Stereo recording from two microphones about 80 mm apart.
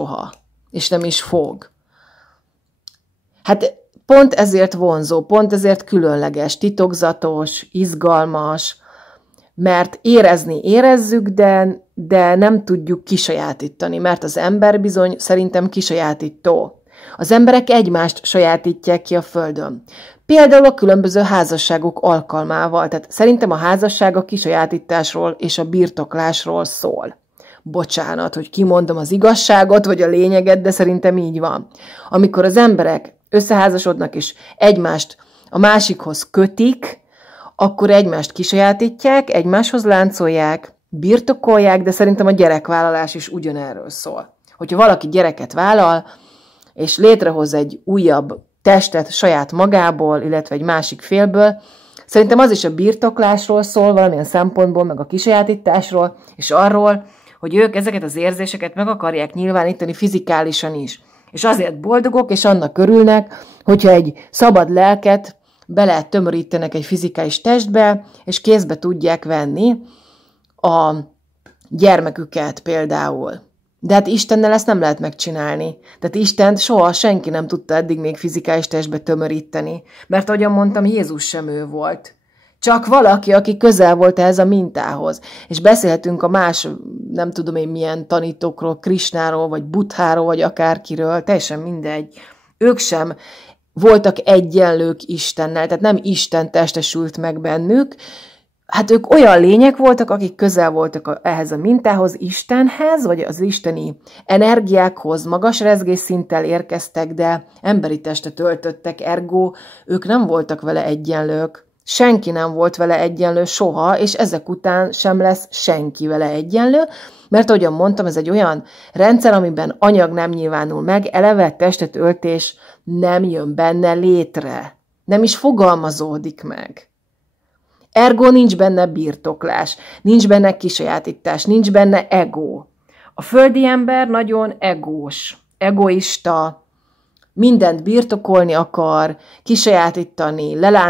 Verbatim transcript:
soha. És nem is fog. Hát pont ezért vonzó, pont ezért különleges, titokzatos, izgalmas, mert érezni érezzük, de, de nem tudjuk kisajátítani, mert az ember bizony szerintem kisajátító. Az emberek egymást sajátítják ki a Földön. Például a különböző házasságok alkalmával, tehát szerintem a házasság a kisajátításról és a birtoklásról szól. Bocsánat, hogy kimondom az igazságot, vagy a lényeget, de szerintem így van. Amikor az emberek összeházasodnak és egymást a másikhoz kötik, akkor egymást kisajátítják, egymáshoz láncolják, birtokolják, de szerintem a gyerekvállalás is ugyanerről szól. Hogyha valaki gyereket vállal, és létrehoz egy újabb testet saját magából, illetve egy másik félből, szerintem az is a birtoklásról szól valamilyen szempontból, meg a kisajátításról, és arról, hogy ők ezeket az érzéseket meg akarják nyilvánítani fizikálisan is. És azért boldogok, és annak örülnek, hogyha egy szabad lelket bele tömörítenek egy fizikális testbe, és kézbe tudják venni a gyermeküket például. De hát Istennel ezt nem lehet megcsinálni. Tehát Istent soha senki nem tudta eddig még fizikális testbe tömöríteni. Mert ahogyan mondtam, Jézus sem ő volt. Csak valaki, aki közel volt ehhez a mintához. És beszélhetünk a más, nem tudom én milyen tanítókról, Krisnáról, vagy Buddháról, vagy akárkiről, teljesen mindegy. Ők sem voltak egyenlők Istennel, tehát nem Isten testesült meg bennük. Hát ők olyan lények voltak, akik közel voltak ehhez a mintához, Istenhez, vagy az isteni energiákhoz, magas rezgésszinttel érkeztek, de emberi testet öltöttek, ergo ők nem voltak vele egyenlők. Senki nem volt vele egyenlő soha, és ezek után sem lesz senki vele egyenlő, mert ahogyan mondtam, ez egy olyan rendszer, amiben anyag nem nyilvánul meg, eleve testet öltés nem jön benne létre. Nem is fogalmazódik meg. Ergo nincs benne birtoklás, nincs benne kisajátítás, nincs benne ego. A földi ember nagyon egós, egoista, mindent birtokolni akar, kisajátítani, leláncolni,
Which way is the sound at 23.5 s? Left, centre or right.
Centre.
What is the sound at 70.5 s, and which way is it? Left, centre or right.
Speech, centre.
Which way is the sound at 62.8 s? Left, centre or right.
Right.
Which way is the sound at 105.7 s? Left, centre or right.
Centre.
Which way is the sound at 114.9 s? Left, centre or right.
Right.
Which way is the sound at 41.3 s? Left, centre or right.
Centre.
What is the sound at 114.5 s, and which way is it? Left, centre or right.
A woman's voice, right.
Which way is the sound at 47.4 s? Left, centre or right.
Centre.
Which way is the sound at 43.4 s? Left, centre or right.
Left.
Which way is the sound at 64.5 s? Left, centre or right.
Centre.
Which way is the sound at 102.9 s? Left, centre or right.
Right.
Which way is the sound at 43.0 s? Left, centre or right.
Left.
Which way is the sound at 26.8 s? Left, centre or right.
Right.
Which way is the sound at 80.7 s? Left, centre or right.
Left.